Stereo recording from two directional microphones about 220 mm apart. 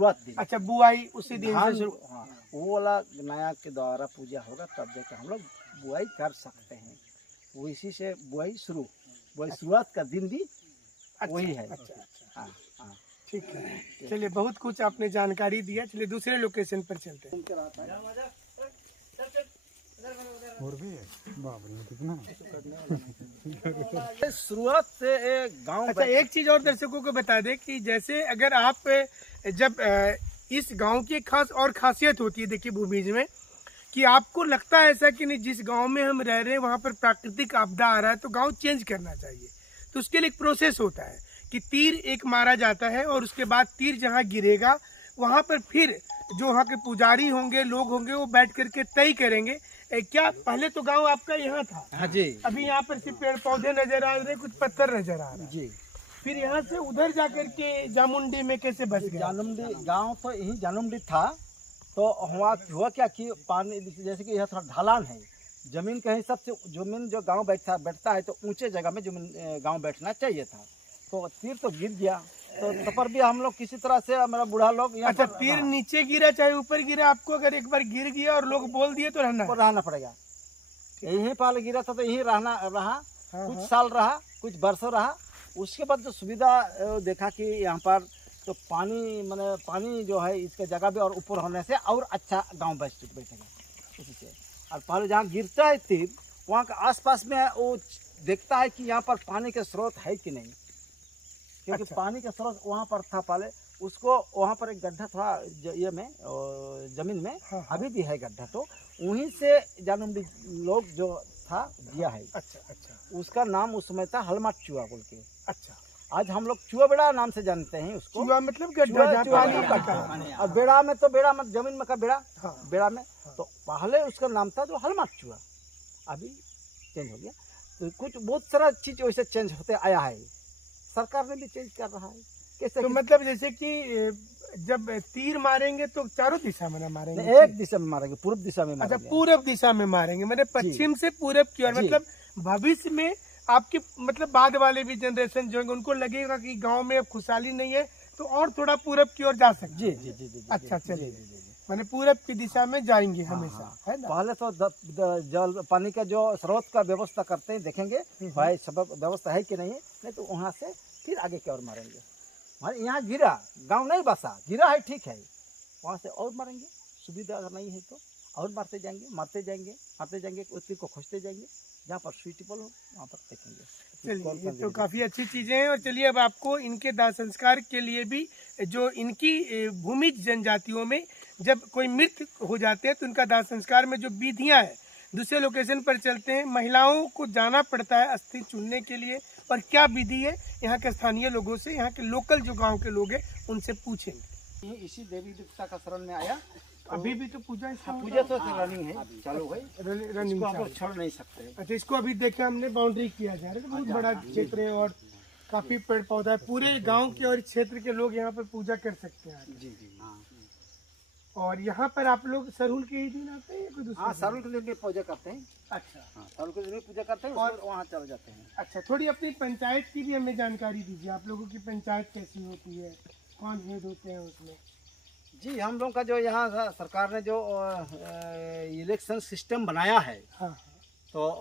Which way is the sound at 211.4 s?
10° right (ahead or behind).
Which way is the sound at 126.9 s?
10° right (ahead or behind).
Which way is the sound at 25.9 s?
15° left (ahead or behind).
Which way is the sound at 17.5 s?
45° right (ahead or behind).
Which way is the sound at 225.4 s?
Centre (ahead or behind).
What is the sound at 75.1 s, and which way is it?
Speech, 10° left (ahead or behind).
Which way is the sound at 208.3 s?
10° right (ahead or behind).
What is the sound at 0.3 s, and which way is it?
Speech, 10° right (ahead or behind).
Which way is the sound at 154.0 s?
10° right (ahead or behind).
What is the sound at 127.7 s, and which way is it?
Cricket, 10° right (ahead or behind).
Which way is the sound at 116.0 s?
10° right (ahead or behind).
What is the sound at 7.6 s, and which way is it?
Cricket, 10° left (ahead or behind).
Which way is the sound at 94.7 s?
5° right (ahead or behind).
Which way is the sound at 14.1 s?
10° right (ahead or behind).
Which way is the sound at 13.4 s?
25° left (ahead or behind).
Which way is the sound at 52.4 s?
10° left (ahead or behind).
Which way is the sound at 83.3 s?
15° left (ahead or behind).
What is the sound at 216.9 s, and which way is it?
Speech, 10° right (ahead or behind).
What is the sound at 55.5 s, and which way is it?
Speech, 15° right (ahead or behind).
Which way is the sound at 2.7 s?
15° left (ahead or behind).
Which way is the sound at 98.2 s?
Centre (ahead or behind).